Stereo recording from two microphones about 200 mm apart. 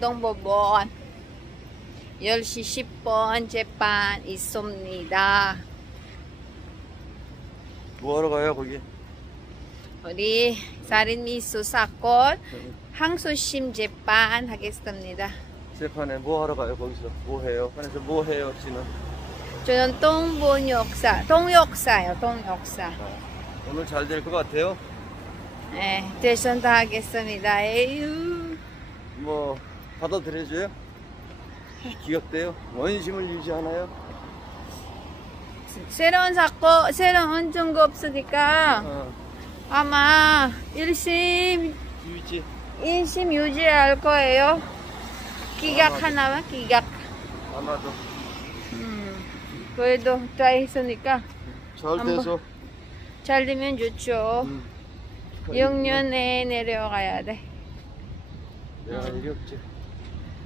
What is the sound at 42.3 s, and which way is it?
Speech, 35° left (ahead or behind).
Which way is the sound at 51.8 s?
15° left (ahead or behind).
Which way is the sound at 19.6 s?
5° left (ahead or behind).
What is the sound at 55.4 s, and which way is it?
Speech, 10° left (ahead or behind).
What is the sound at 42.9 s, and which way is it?
Speech, 10° left (ahead or behind).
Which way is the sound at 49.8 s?
Centre (ahead or behind).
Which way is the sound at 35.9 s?
5° left (ahead or behind).